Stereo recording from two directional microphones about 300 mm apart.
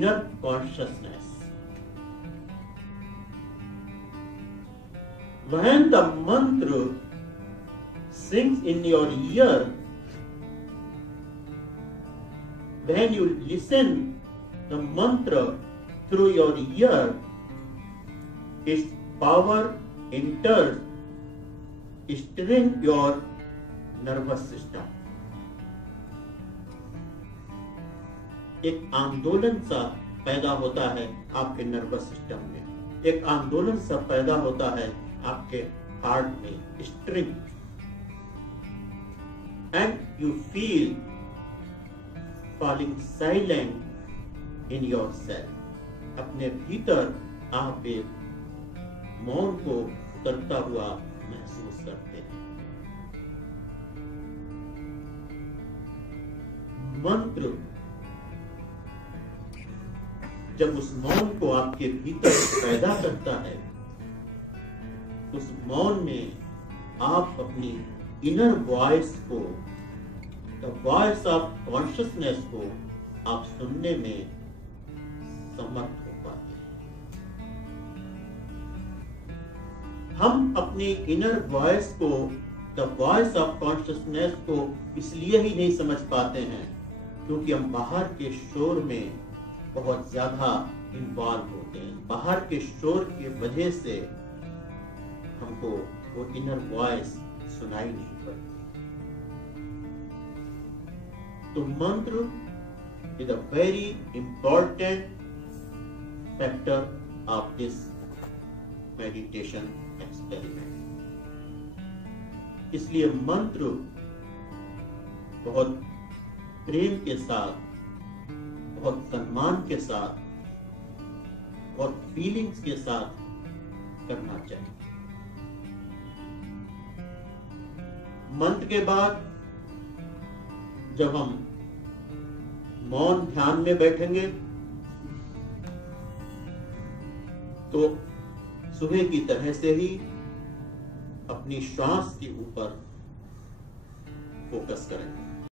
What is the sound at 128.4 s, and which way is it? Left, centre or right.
Speech, left.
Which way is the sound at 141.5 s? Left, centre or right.
Left.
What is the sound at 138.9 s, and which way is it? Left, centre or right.
Speech, left.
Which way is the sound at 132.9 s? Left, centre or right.
Left.